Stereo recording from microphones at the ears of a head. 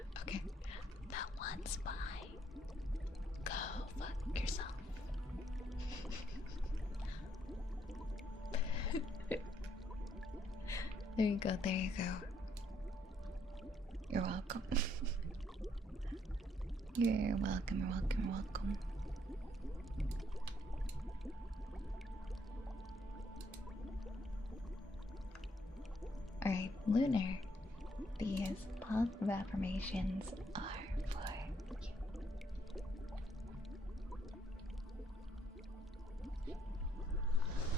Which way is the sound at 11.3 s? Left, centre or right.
Left.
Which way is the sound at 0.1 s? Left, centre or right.
Left.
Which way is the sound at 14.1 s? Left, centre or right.
Right.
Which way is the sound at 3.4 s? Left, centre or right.
Left.